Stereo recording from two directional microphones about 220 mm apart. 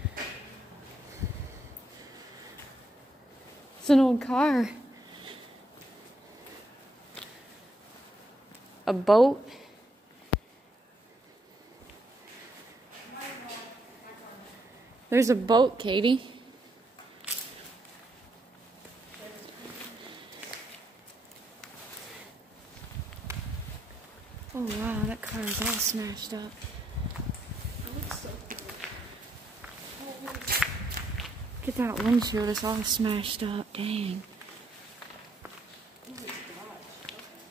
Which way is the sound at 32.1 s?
15° right (ahead or behind).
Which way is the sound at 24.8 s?
5° right (ahead or behind).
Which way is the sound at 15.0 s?
15° right (ahead or behind).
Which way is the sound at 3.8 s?
Centre (ahead or behind).